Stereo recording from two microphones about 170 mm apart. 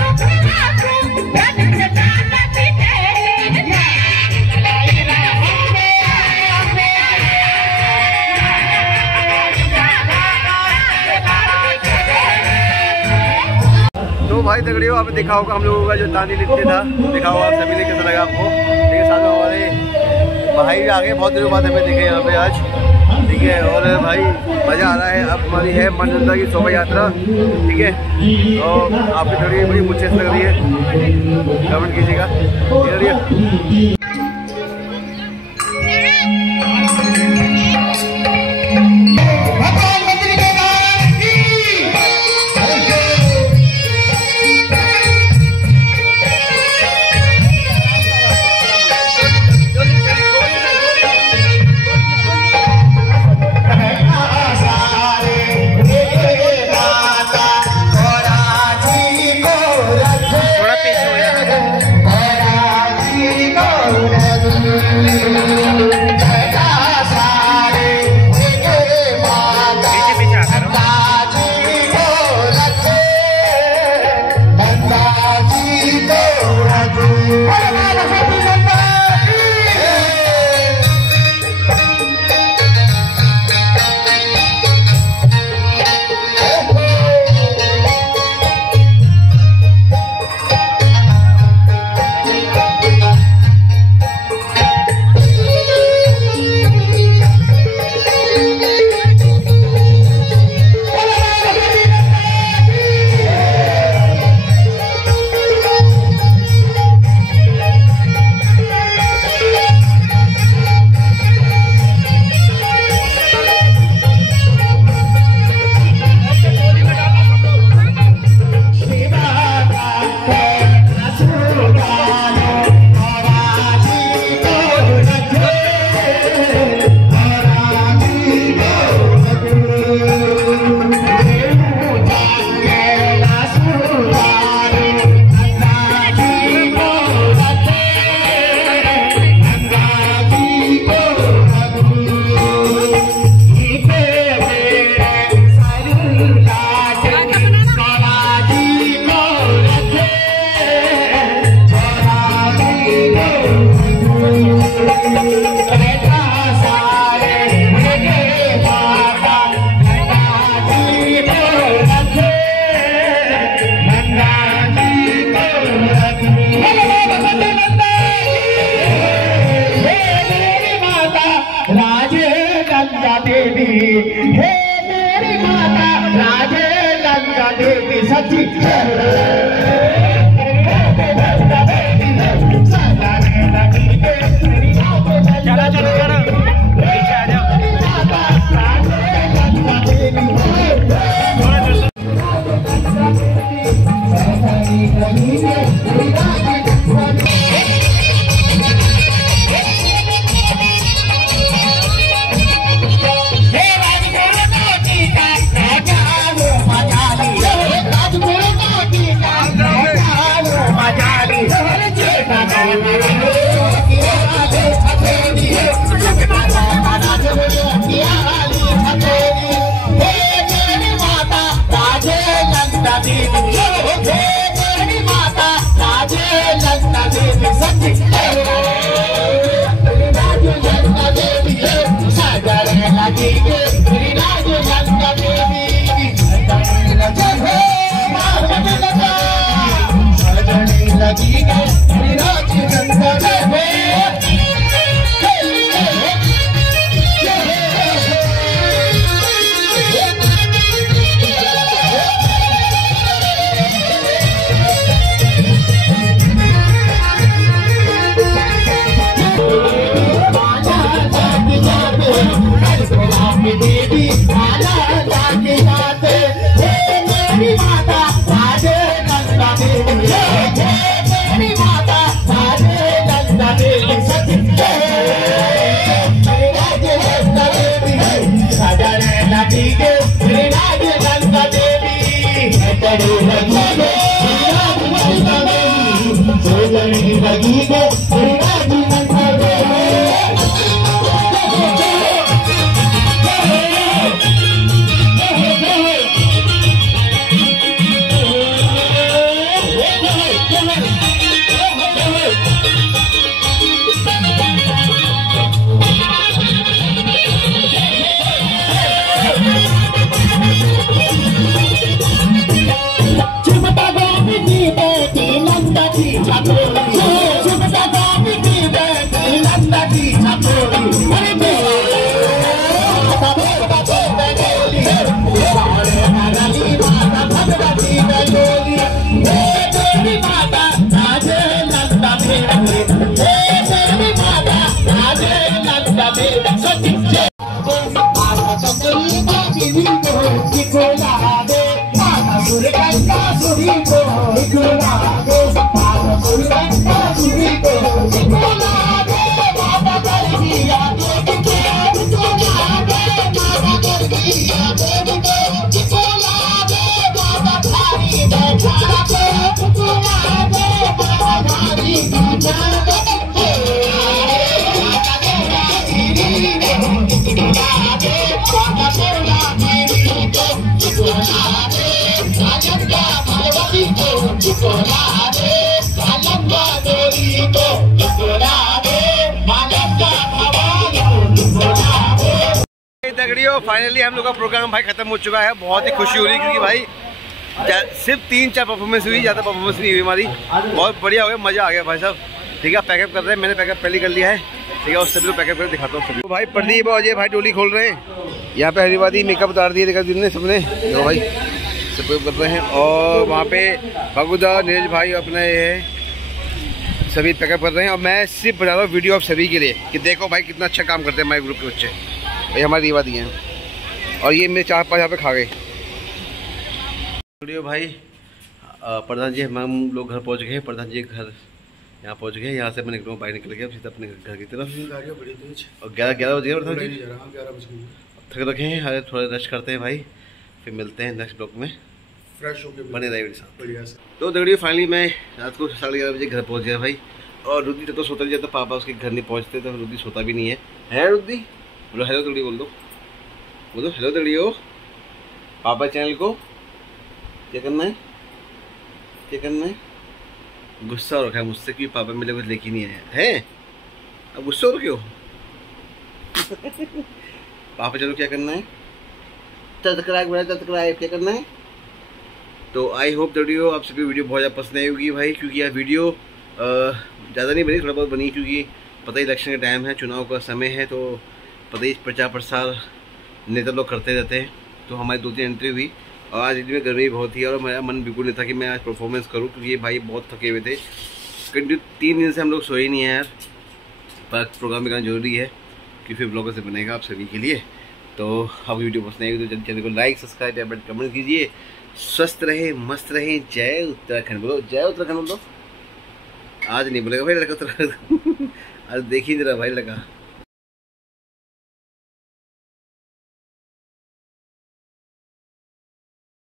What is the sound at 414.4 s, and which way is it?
Speech, 10° left (ahead or behind).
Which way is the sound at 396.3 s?
10° left (ahead or behind).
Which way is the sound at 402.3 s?
15° left (ahead or behind).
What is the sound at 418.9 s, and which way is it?
Speech, centre (ahead or behind).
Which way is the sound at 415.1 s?
5° left (ahead or behind).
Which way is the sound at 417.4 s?
5° left (ahead or behind).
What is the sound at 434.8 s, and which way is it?
Speech, 10° left (ahead or behind).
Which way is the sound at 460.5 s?
5° left (ahead or behind).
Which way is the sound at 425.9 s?
Centre (ahead or behind).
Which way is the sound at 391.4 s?
5° left (ahead or behind).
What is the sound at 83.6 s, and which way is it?
Music, 30° right (ahead or behind).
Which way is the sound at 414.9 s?
15° right (ahead or behind).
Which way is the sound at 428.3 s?
Centre (ahead or behind).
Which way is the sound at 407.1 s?
5° left (ahead or behind).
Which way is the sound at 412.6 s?
5° left (ahead or behind).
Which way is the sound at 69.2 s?
30° right (ahead or behind).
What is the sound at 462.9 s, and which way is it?
Speech, centre (ahead or behind).